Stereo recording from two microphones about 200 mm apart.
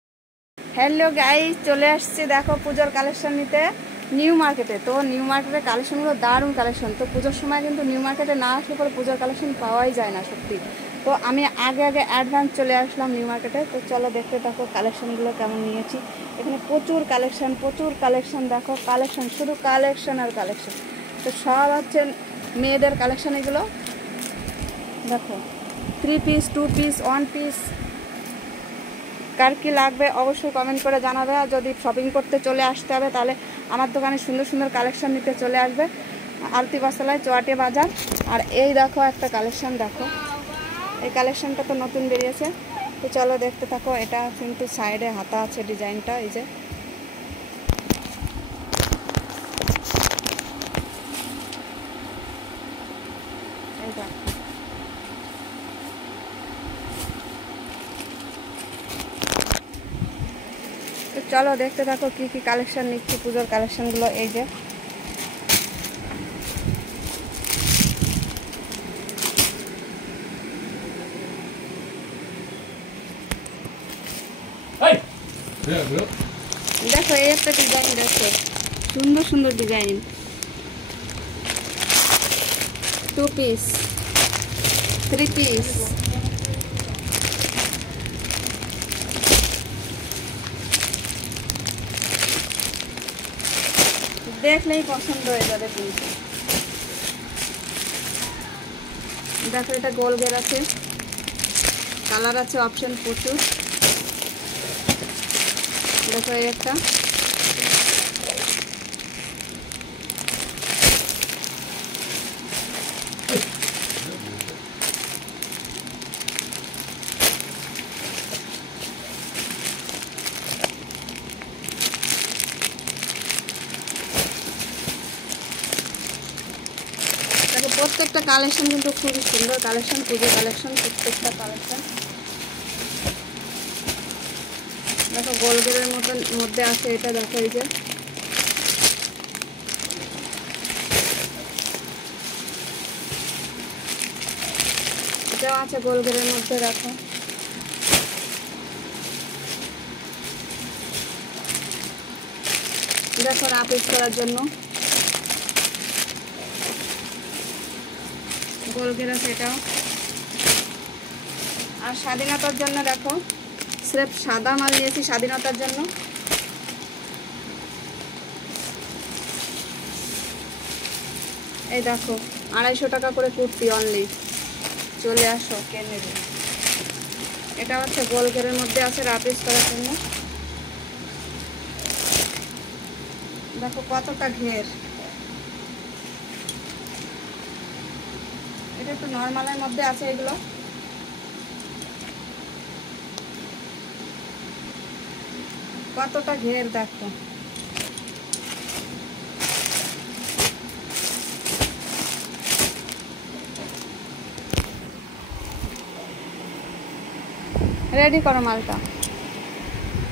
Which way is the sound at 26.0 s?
25° right (ahead or behind).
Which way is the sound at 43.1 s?
20° right (ahead or behind).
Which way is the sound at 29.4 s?
10° right (ahead or behind).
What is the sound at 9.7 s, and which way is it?
A woman's voice, 15° right (ahead or behind).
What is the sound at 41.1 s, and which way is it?
Speech, 15° right (ahead or behind).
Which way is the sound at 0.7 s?
15° right (ahead or behind).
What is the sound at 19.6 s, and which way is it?
Speech, 20° right (ahead or behind).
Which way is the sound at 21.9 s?
20° right (ahead or behind).